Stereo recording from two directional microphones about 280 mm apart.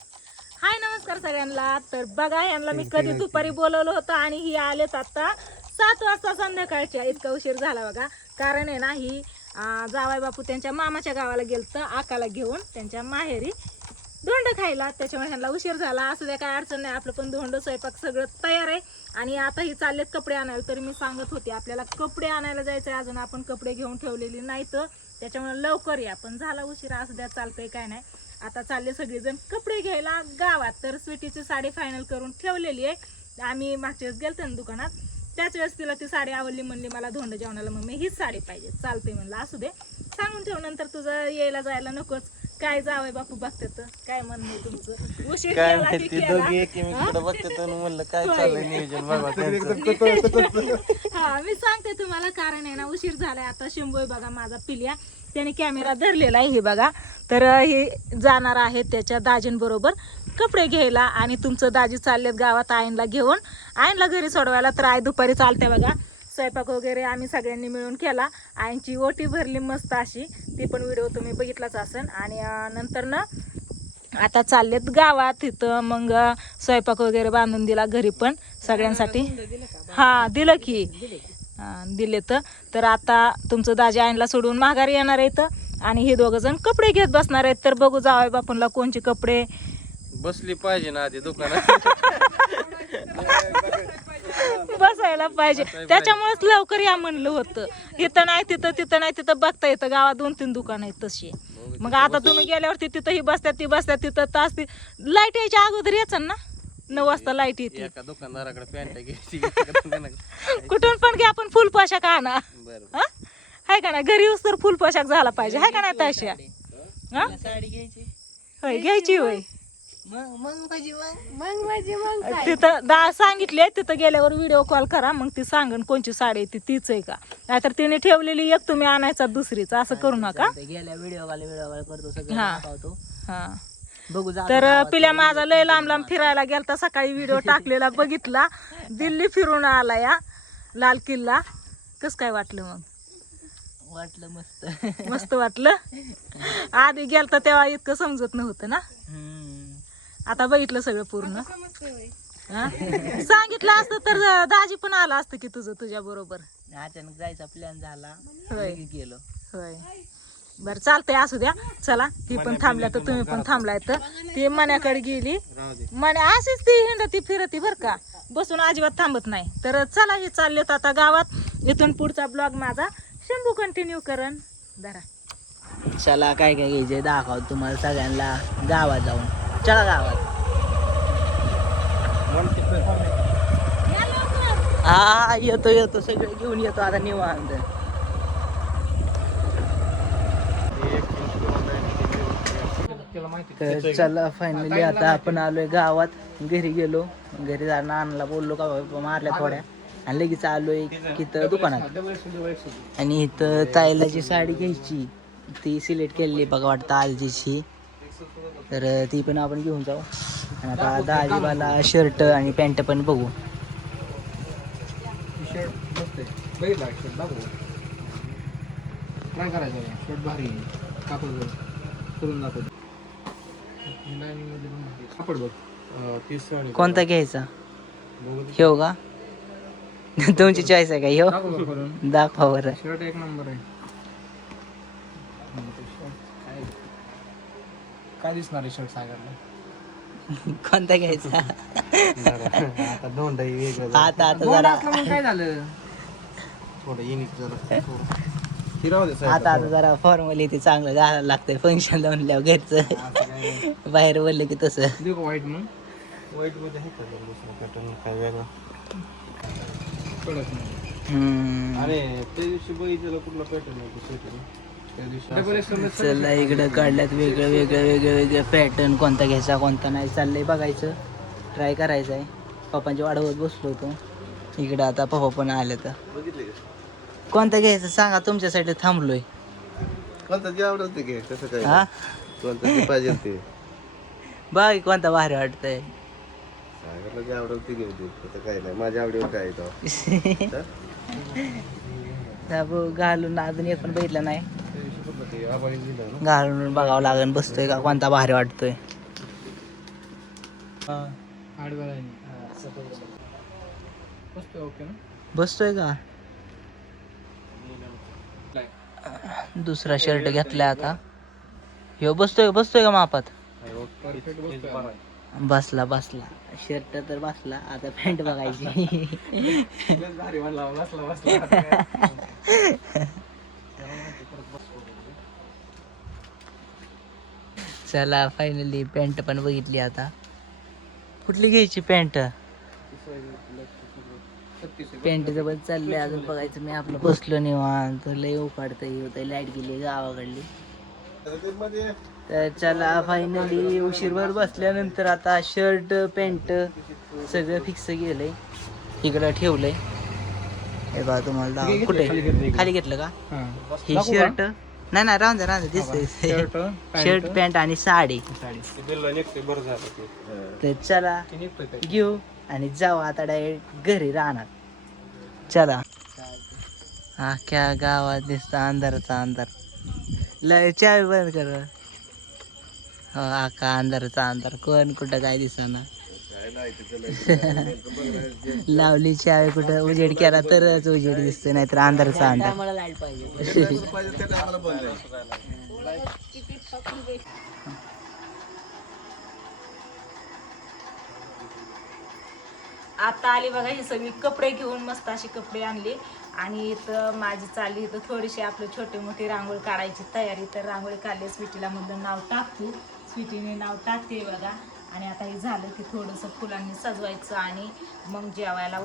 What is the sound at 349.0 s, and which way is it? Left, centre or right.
Speech, centre.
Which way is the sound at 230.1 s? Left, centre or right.
Centre.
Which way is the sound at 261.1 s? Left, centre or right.
Centre.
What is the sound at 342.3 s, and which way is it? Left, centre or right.
Speech, centre.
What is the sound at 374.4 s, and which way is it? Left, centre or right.
Speech, left.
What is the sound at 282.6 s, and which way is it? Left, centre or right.
Speech, right.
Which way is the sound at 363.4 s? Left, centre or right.
Centre.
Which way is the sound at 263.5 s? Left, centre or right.
Right.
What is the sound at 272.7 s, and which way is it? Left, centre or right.
A man's voice, centre.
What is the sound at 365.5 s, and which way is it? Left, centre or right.
Speech, centre.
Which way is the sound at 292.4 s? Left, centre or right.
Centre.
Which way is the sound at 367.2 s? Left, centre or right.
Centre.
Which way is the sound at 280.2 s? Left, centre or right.
Centre.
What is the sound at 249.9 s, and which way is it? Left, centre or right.
Speech, right.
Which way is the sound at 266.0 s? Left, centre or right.
Centre.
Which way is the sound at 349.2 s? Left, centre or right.
Centre.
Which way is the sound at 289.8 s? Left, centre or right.
Right.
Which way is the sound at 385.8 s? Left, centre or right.
Left.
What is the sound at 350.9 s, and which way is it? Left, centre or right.
Speech, centre.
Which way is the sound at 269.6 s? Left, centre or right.
Right.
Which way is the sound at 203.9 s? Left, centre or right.
Right.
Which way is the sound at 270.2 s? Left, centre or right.
Centre.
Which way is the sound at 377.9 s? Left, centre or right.
Centre.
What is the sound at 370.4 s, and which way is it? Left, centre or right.
Speech, centre.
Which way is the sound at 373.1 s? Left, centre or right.
Centre.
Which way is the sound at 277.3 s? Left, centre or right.
Centre.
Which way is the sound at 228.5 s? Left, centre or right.
Centre.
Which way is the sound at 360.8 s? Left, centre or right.
Centre.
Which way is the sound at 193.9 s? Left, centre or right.
Centre.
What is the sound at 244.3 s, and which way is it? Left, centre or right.
Speech, right.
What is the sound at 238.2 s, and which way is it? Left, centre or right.
Speech, centre.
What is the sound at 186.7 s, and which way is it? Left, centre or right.
Speech, centre.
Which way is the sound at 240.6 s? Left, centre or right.
Right.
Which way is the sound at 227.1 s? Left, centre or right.
Centre.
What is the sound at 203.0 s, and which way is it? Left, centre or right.
Speech, centre.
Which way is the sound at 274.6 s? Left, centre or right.
Centre.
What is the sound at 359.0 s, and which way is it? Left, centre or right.
Speech, right.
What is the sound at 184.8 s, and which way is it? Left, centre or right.
Speech, centre.